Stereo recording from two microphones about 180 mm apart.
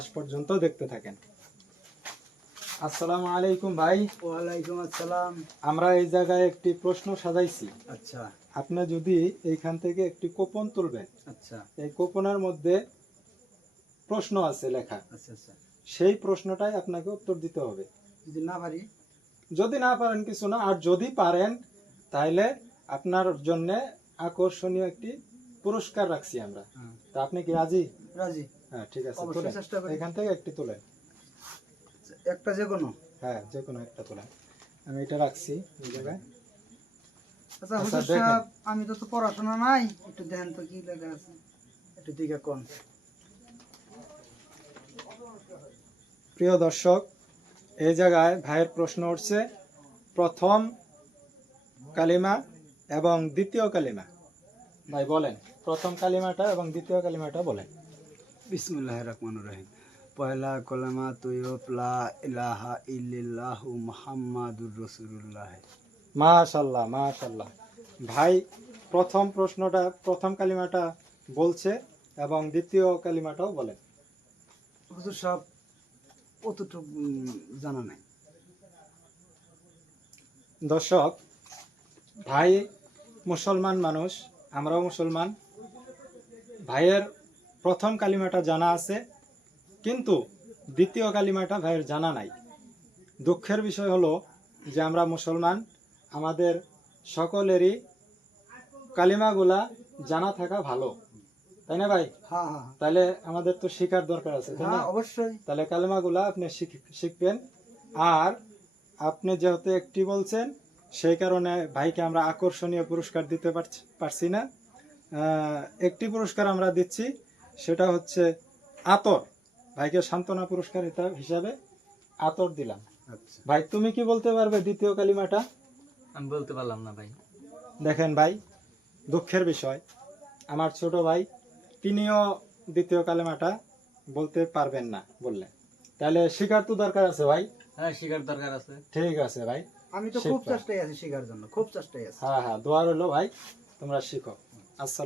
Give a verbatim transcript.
পর্যন্ত দেখতে থাকেন। আসসালামু আলাইকুম ভাই। ওয়ালাইকুম আসসালাম। আমরা এই জায়গায় একটি প্রশ্ন সাজাইছি। আচ্ছা, আপনি যদি এইখান থেকে একটি কোপন তুলবেন। আচ্ছা, এই কোপনের মধ্যে প্রশ্ন আছে লেখা। আচ্ছা আচ্ছা, সেই প্রশ্নটাই আপনাকে উত্তর দিতে হবে। যদি না পারি, যদি না পারেন কিছু না, আর যদি পারেন তাহলে আপনার জন্য আকর্ষণীয় একটি পুরস্কার রাখছি আমরা। তা আপনি কি রাজি? রাজি। হ্যাঁ ঠিক আছে, এখান থেকে একটি তোলেন। একটা যে কোনো? হ্যাঁ যে কোনো একটা তোলেন। আমি এটা রাখছি এই জায়গায়। আচ্ছা হুজুর সাহেব, আমি তো তো পড়াশোনা নাই, একটু দেখেন তো কি লেখা আছে, একটু দিকে কোন। প্রিয় দর্শক, এই জায়গায় ভাইয়ের প্রশ্ন উঠছে প্রথম কালিমা এবং দ্বিতীয় কালিমা। ভাই বলেন প্রথম কালিমাটা এবং দ্বিতীয় কালিমাটা বলেন। বিসমিল্লাহির রহমানির রহিম। পয়লা কালিমা তৈয়ব লা ইলাহা ইল্লাল্লাহু মুহাম্মাদুর রাসূলুল্লাহ। মাশাআল্লাহ মাশাআল্লাহ। ভাই প্রথম প্রশ্নটা প্রথম কালিমাটা বলছে এবং দ্বিতীয় কালিমাটাও বলেন। হুজুর সাহেব অতটুকু জানা নাই। দর্শক, ভাই মুসলমান মানুষ, আমরাও মুসলমান। ভাইয়ের প্রথম কালিমাটা জানা আছে, কিন্তু দ্বিতীয় কালিমাটা ভাইয়ের জানা নাই। দুঃখের বিষয় হলো যে আমরা মুসলমান, আমাদের সকলেরই কালিমাগুলা জানা থাকা ভালো, তাই না ভাই? হ্যাঁ হ্যাঁ। তাহলে আমাদের তো শিখার দরকার আছে, তাই না? অবশ্যই। তাহলে কালিমাগুলা আপনি শিখবেন। আর আপনি যেহেতু একটি বলছেন, সেই কারণে ভাইকে আমরা আকর্ষণীয় পুরস্কার দিতে পারছি না। একটি পুরস্কার আমরা দিচ্ছি, সেটা হচ্ছে আতর। ভাইকে সান্ত্বনা পুরস্কার হিসাবে আতর দিলাম। ভাই তুমি কি বলতে পারবে দ্বিতীয় কালিমাটা? আমি বলতে পারলাম না ভাই। দেখেন ভাই, দুঃখের বিষয়, আমার ছোট ভাই তিনিও দ্বিতীয় কালিমাটা বলতে পারবেন না বললেন। তাহলে শিখার তো দরকার আছে ভাই। হ্যাঁ শিখার দরকার আছে। ঠিক আছে ভাই, আমি তো খুব চেষ্টায় আছি শিখার জন্য, খুব চেষ্টায় আছি। হ্যাঁ হ্যাঁ, দোয়া রইলো ভাই, তোমরা শিখো। আসসালাম।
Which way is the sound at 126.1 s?
10° left (ahead or behind).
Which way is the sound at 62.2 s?
Centre (ahead or behind).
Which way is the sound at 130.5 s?
Centre (ahead or behind).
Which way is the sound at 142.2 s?
5° right (ahead or behind).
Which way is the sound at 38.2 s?
10° left (ahead or behind).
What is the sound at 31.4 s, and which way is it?
Cricket, 10° right (ahead or behind).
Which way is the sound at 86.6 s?
5° left (ahead or behind).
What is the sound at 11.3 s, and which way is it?
Speech, 15° left (ahead or behind).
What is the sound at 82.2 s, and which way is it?
Speech, centre (ahead or behind).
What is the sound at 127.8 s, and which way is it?
Speech, 15° right (ahead or behind).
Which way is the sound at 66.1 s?
25° right (ahead or behind).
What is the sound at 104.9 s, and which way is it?
Speech, 20° left (ahead or behind).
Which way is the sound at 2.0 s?
10° right (ahead or behind).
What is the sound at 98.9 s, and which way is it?
Speech, 5° left (ahead or behind).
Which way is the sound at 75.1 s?
10° left (ahead or behind).